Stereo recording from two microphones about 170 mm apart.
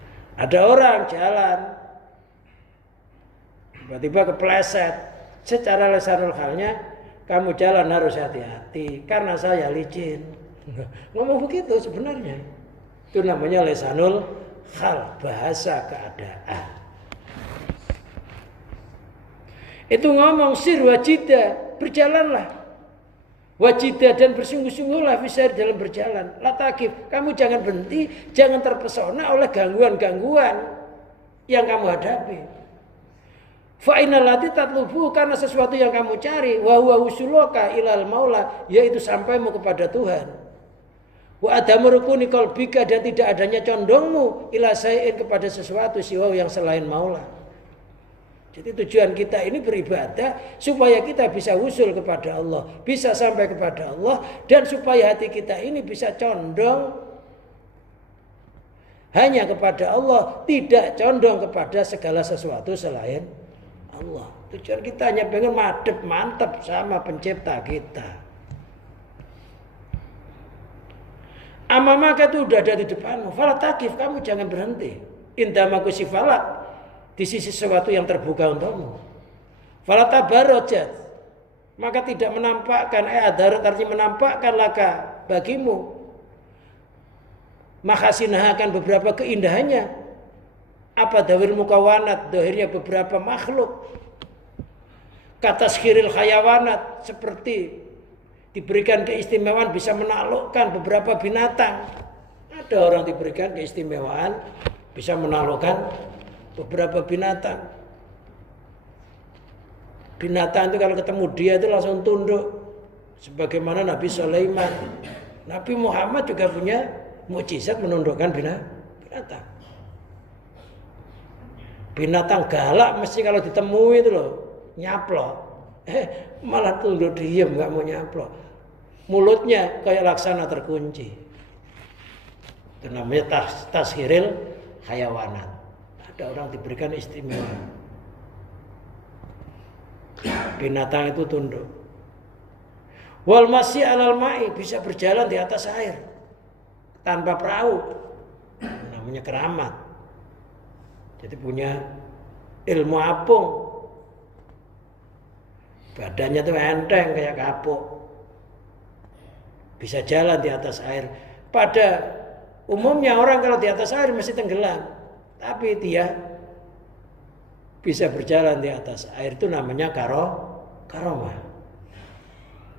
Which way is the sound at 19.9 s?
45° right (ahead or behind).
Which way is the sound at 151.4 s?
50° right (ahead or behind).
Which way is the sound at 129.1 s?
50° right (ahead or behind).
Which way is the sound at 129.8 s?
45° right (ahead or behind).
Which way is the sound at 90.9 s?
55° right (ahead or behind).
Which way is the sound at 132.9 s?
45° right (ahead or behind).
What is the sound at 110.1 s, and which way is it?
A man's voice, 50° right (ahead or behind).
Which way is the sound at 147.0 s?
45° right (ahead or behind).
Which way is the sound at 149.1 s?
50° right (ahead or behind).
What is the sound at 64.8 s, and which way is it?
Speech, 45° right (ahead or behind).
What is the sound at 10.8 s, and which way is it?
Speech, 50° right (ahead or behind).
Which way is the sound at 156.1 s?
45° right (ahead or behind).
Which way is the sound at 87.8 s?
55° right (ahead or behind).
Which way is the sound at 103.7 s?
55° right (ahead or behind).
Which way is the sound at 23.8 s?
45° right (ahead or behind).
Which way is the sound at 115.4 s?
50° right (ahead or behind).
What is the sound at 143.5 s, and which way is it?
A man's voice, 45° right (ahead or behind).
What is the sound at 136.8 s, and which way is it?
A man's voice, 45° right (ahead or behind).